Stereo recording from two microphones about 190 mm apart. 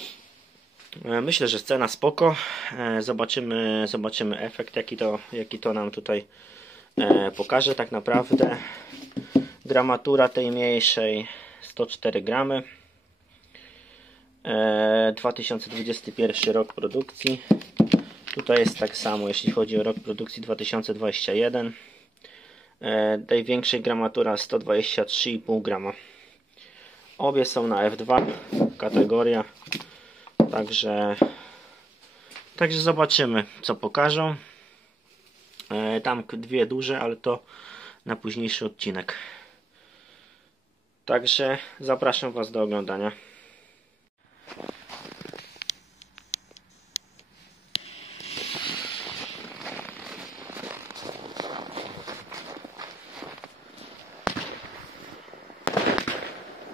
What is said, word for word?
Myślę, że scena spoko. Zobaczymy, zobaczymy efekt, jaki to, jaki to nam tutaj pokaże. Tak naprawdę gramatura tej mniejszej sto cztery gramy. dwa tysiące dwudziesty pierwszy rok produkcji. Tutaj jest tak samo, jeśli chodzi o rok produkcji dwa tysiące dwudziesty pierwszy. Największej gramatura sto dwadzieścia trzy i pół grama. Obie są na F dwa kategoria. Także, także zobaczymy, co pokażą. Tam dwie duże, ale to na późniejszy odcinek. Także zapraszam Was do oglądania.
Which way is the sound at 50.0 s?
5° right (ahead or behind).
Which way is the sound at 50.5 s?
10° right (ahead or behind).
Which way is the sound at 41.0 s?
5° left (ahead or behind).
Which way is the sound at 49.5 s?
Centre (ahead or behind).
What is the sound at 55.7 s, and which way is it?
Fireworks, 10° left (ahead or behind).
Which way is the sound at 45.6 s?
35° left (ahead or behind).